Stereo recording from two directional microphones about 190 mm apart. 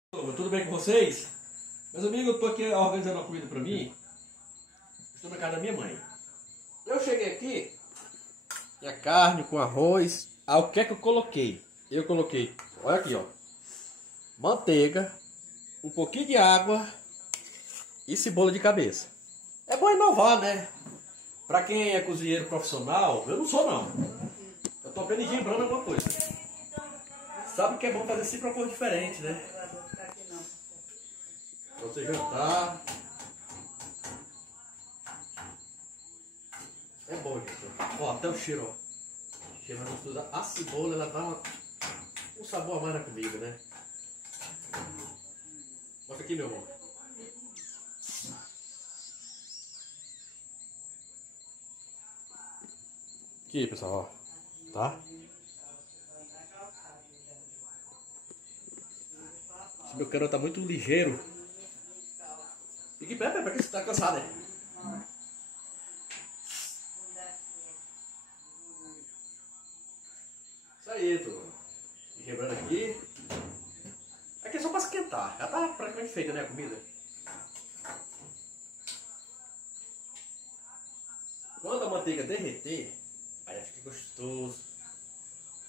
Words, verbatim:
Tudo bem com vocês? Meus amigos, eu tô aqui organizando uma comida pra mim. Estou na casa da minha mãe. Eu cheguei aqui, e a carne com arroz. Ah, o que é que eu coloquei? Eu coloquei, olha aqui, ó, manteiga, um pouquinho de água e cebola de cabeça. É bom inovar, né? Pra quem é cozinheiro profissional, eu não sou não. Eu tô apenas lembrando alguma coisa. Sabe que é bom fazer sempre uma coisa diferente, né? Pra você jantar. É bom, gente. Ó, até o cheiro, ó. O cheiro é gostoso. A cebola, ela dá uma, um sabor a mais na comida, né? Mostra aqui, meu amor. Aqui, pessoal, ó. Tá? Esse meu canal tá muito ligeiro. Fique em pé, pra que você tá cansado, né? Isso aí, tô quebrando aqui. Aqui é só pra esquentar. Já tá praticamente feita, né, a comida. Quando a manteiga derreter, aí fica gostoso.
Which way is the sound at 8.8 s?
5° left (ahead or behind).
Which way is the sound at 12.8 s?
20° left (ahead or behind).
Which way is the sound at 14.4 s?
25° left (ahead or behind).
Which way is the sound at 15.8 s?
30° left (ahead or behind).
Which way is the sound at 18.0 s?
30° left (ahead or behind).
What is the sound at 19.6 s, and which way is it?
A man's voice, 15° left (ahead or behind).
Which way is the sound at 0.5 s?
Centre (ahead or behind).